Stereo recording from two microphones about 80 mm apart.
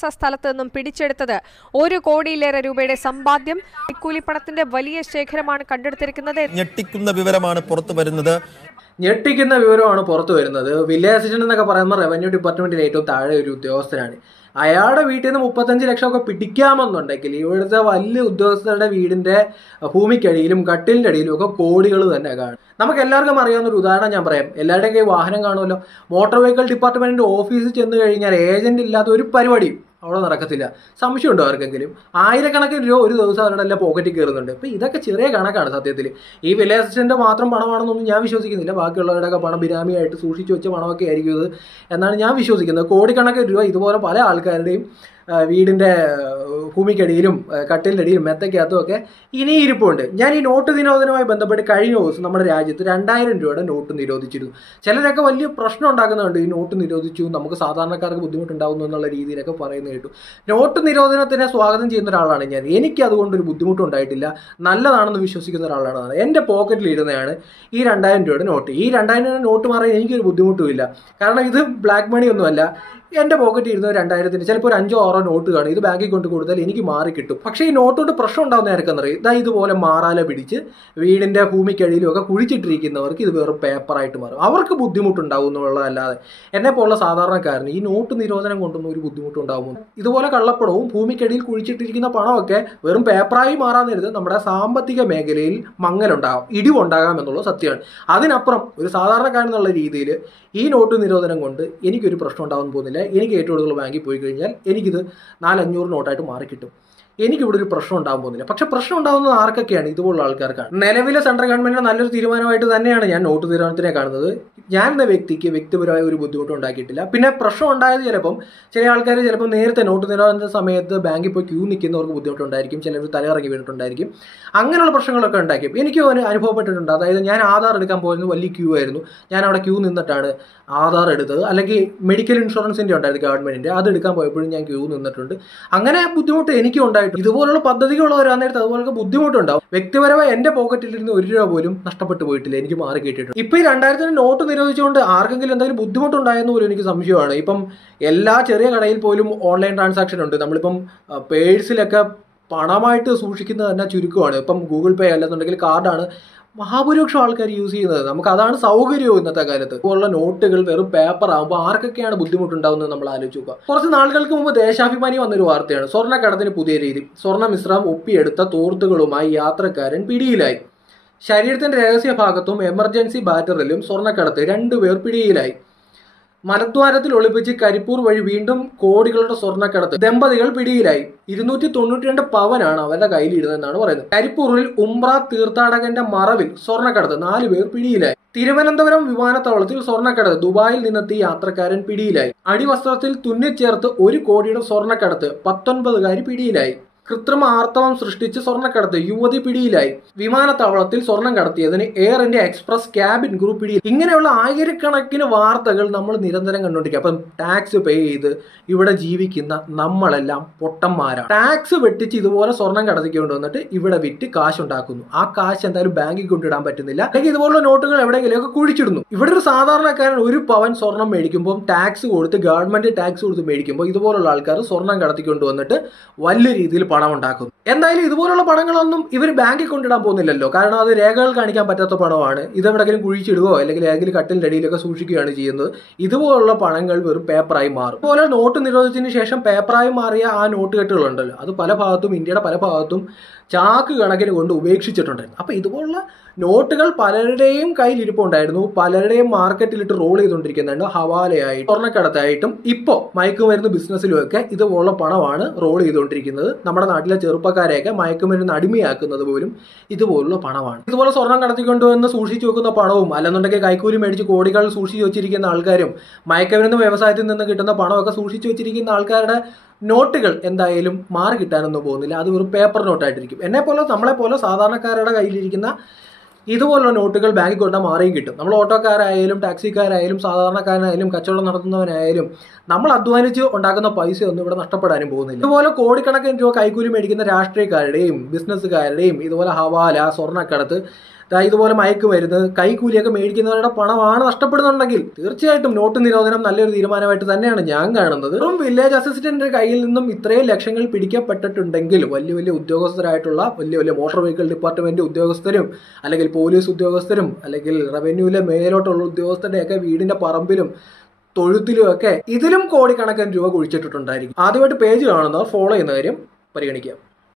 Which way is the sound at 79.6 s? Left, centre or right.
Right.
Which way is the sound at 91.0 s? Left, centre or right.
Right.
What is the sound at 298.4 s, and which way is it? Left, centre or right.
Speech, right.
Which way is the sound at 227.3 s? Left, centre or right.
Right.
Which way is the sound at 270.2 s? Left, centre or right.
Right.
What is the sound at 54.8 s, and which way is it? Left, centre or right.
A man's voice, right.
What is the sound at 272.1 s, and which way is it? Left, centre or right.
Speech, right.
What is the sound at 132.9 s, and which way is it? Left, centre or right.
Speech, right.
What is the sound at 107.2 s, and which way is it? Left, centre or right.
Speech, right.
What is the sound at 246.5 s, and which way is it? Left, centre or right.
Speech, right.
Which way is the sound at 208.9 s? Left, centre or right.
Right.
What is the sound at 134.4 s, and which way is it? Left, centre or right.
Speech, right.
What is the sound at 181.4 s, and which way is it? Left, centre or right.
Speech, right.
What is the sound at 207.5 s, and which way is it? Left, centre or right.
Speech, right.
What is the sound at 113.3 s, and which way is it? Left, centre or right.
Speech, right.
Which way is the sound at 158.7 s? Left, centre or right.
Right.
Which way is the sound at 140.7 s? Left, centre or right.
Right.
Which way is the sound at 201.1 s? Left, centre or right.
Right.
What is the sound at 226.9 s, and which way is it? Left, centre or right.
Speech, right.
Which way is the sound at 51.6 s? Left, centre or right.
Right.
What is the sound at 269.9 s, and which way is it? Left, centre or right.
Speech, right.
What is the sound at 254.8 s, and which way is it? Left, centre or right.
A man's voice, right.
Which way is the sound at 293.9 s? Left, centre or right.
Right.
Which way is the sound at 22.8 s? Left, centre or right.
Right.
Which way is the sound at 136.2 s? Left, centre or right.
Right.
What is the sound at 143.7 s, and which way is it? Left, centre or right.
Speech, right.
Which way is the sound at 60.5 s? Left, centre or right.
Right.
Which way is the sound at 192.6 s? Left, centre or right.
Right.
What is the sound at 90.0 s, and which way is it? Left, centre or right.
Speech, right.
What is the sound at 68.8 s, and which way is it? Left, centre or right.
Speech, right.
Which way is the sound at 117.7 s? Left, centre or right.
Right.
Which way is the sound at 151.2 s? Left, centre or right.
Right.